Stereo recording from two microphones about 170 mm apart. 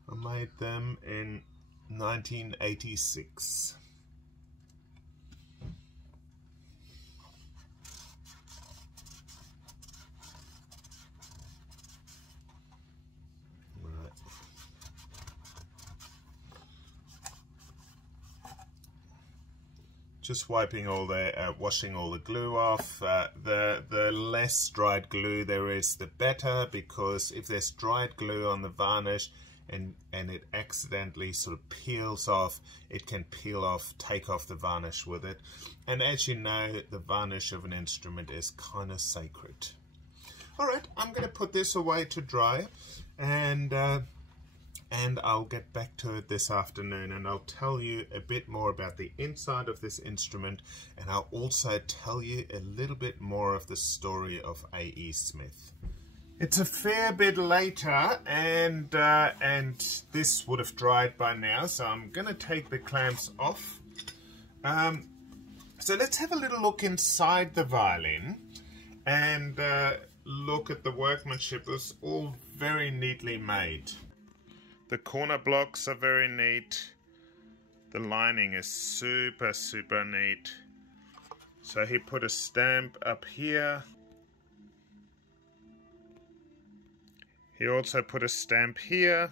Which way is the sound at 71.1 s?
10° right (ahead or behind).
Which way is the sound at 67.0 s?
25° right (ahead or behind).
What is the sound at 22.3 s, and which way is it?
Speech, 25° right (ahead or behind).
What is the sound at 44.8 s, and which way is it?
Speech, 25° right (ahead or behind).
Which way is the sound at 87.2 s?
15° right (ahead or behind).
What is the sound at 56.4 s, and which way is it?
Speech, 15° right (ahead or behind).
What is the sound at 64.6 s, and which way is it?
Speech, 15° right (ahead or behind).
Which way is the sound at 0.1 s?
25° right (ahead or behind).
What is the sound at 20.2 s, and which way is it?
Speech, 20° right (ahead or behind).